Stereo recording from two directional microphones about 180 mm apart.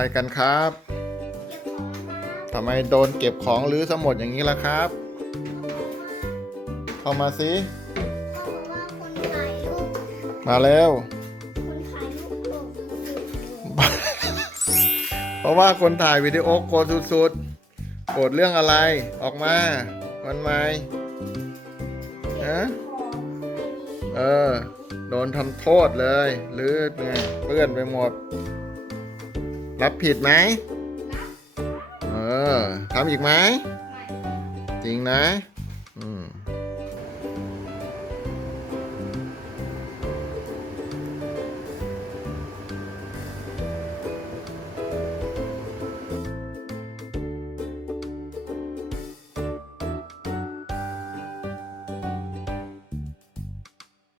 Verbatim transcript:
ไปกันครับทำไมโดนเก็บของรื้อซะหมดอย่างนี้ล่ะครับเข้ามาสิมาเร็วเพราะว่าคนถ่ายวิดีโอโกรธสุดๆโกรธเรื่องอะไรออกมาวันใหม่ฮะเออโดนทำโทษเลยลื้อไงเปื้อนไปหมดรับผิดไหมเออทำอีกไหมจริงนะอืม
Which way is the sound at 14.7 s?
Centre (ahead or behind).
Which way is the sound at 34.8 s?
20° left (ahead or behind).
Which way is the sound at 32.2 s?
20° left (ahead or behind).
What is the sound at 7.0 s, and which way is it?
Speech, 20° left (ahead or behind).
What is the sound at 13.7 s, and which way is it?
Music, 10° left (ahead or behind).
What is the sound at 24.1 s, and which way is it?
Speech, 5° left (ahead or behind).